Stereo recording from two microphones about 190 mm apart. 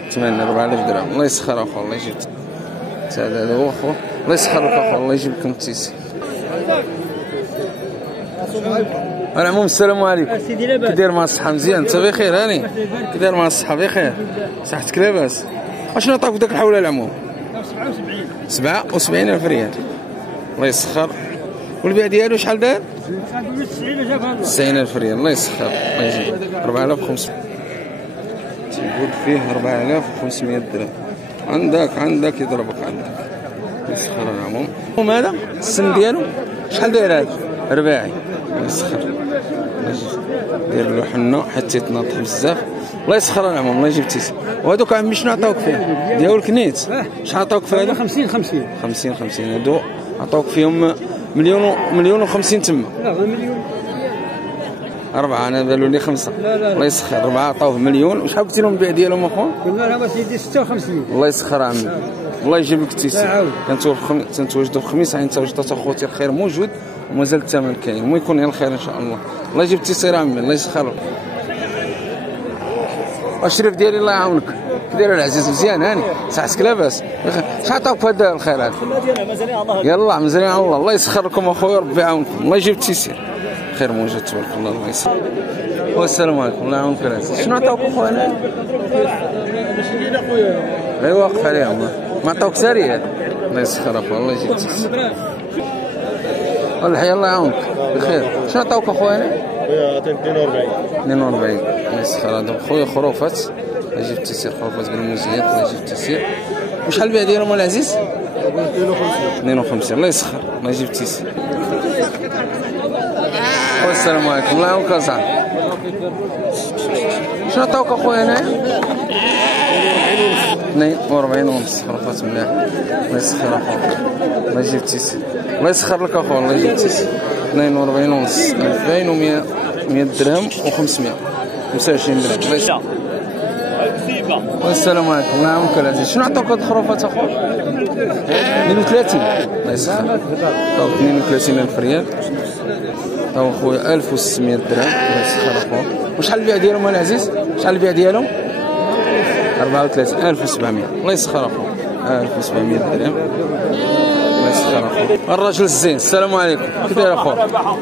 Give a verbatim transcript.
ثمانية أربعة آلاف درهم. الله يسخر اخو، الله يجيب تا هذا هو اخو، الله يسخرك اخو، الله يجيب لكم التيسير. العموم السلام عليكم. كي داير مع الصحة؟ مزيان، انت بخير؟ هاني كي داير مع الصحة؟ بخير، صحتك لاباس؟ اشنو عطاك داك الحوله العموم؟ سبعة وسبعين سبعة وسبعين ألف ريال. الله يسخر. والبيع ديالو شحال دار؟ تسعين ألف ريال. الله يسخر، الله يجيب. أربعة آلاف وخمسمية تيقول فيه أربعة آلاف وخمسمية درهم. عندك عندك يضربك عندك. يسخر العموم. هذا السن ديالو شحال داير هذا؟ رباعي. الله يسخر، داير له حنه حتى يتناطح بزاف. الله يسخر العموم، الله يجيب تيسير. وهذوك عمي شنو عطاوك فيه؟ ديال الكنيت شحال عطاوك فيه هذا؟ خمسين خمسين خمسين خمسين. هادو عطاوك فيهم مليون مليون وخمسين تما. لا مليون أربعة، أنا بالو لي خمسة. لا لا الله يسخر، أربعة عطاوه مليون. وشحال قلتي لهم البيع ديالهم أخو؟ قلنا لهم سيدي ستة وخمسين. الله يسخر عمي، الله يجيب لك التيسير. كنتواجدوا في الخميس، عين تواجدات أخوتي الخير موجود ومازال الثمن كاين، مو يكون غير الخير إن شاء الله. الله يجيب التيسير عمي، الله يسخر. الشريف ديالي الله يعاونك، كي داير العزيز؟ مزيان هاني صحتك لاباس؟ شحال عطاوك في هذا الخير هذا؟ يلا مزالين على الله. الله يسخر لكم اخويا، ربي يعاونكم، الله يجيب التيسير. خير موجود تبارك الله. الله يسخر. والسلام عليكم، الله يعاونك العزيز. شنو عطاوك اخويا هنا؟ غير واقف عليهم، ما عطاوك ساري هذا. الله يسخر اخويا، الله يجيب التيسير. والحياة الله يعاونك بخير. شنو عطاوك اخويا هنا؟ اثنين وأربعين اثنين وأربعين. الله يسخر. هذا خويا خروفات، الله يجيب التيسير. خروفات بالموزيات، الله يجيب التيسير. وشحال البيع ديالهم العزيز؟ اثنين وخمسين. الله يسخر، الله يجيب التيسير. والسلام عليكم، الله يعاونك اصاحبي. شنو عطاوك اخويا هنايا؟ اثنين وأربعين ونص. خروفات مليح. الله يسخر اخويا، الله يجيب التيسير. الله يسخر لك اخويا، الله يجيب التيسير. اثنين وأربعين ونص، ألفين ومية مية درهم وخمسمية خمسة وعشرين درهم. الله والسلام عليكم، الله يعاونك العزيز. شنو عطاوك هاد الخروفات اخويا؟ اثنين وثلاثين. الله يسخر، عطاوك اثنين وثلاثين ألف ريال. عطاو اخويا ألف وستمية درهم. الله يسخر اخويا. وشحال البيع ديالهم العزيز؟ شحال البيع ديالهم؟ أربعة وثلاثين ألف وسبعمية. الله يسخر اخويا، ألف وسبعمية درهم. الله يسخر اخويا. الراجل الزين، السلام عليكم، كي داير اخويا؟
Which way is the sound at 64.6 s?
Centre (ahead or behind).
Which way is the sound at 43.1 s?
Centre (ahead or behind).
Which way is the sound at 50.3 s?
Centre (ahead or behind).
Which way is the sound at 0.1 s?
5° right (ahead or behind).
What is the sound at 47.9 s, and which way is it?
Speech, 55° right (ahead or behind).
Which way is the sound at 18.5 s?
Centre (ahead or behind).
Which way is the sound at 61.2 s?
10° right (ahead or behind).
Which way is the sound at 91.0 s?
15° right (ahead or behind).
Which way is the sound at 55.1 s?
Centre (ahead or behind).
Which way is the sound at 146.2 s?
Centre (ahead or behind).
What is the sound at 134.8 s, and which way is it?
A man's voice, centre (ahead or behind).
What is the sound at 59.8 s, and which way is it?
A man's voice, 65° right (ahead or behind).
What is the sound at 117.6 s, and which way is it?
A man's voice, centre (ahead or behind).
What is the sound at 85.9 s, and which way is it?
Speech, 5° right (ahead or behind).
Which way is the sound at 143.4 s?
5° right (ahead or behind).